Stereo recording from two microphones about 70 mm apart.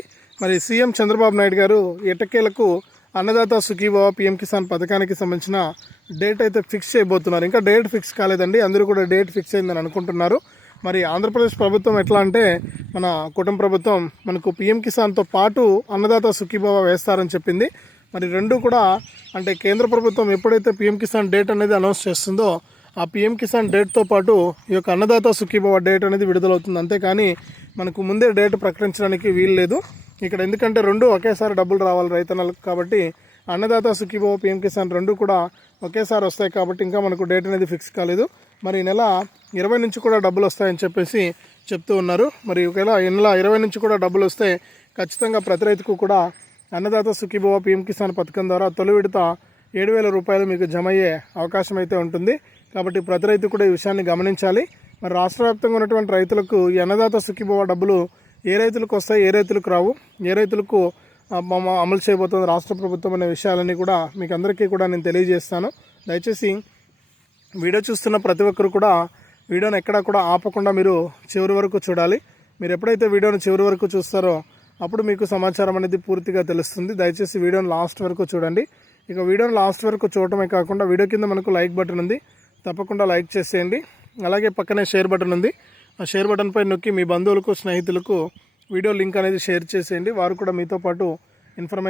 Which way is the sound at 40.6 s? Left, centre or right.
Left.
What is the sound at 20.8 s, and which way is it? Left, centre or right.
Speech, centre.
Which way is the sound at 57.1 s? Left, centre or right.
Left.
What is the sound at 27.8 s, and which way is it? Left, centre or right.
Speech, left.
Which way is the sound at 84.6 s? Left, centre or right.
Left.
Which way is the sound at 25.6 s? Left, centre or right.
Left.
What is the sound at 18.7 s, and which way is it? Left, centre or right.
Speech, left.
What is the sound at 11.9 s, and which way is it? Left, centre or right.
Speech, left.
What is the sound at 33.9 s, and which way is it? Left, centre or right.
Speech, left.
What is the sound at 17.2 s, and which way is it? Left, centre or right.
Speech, left.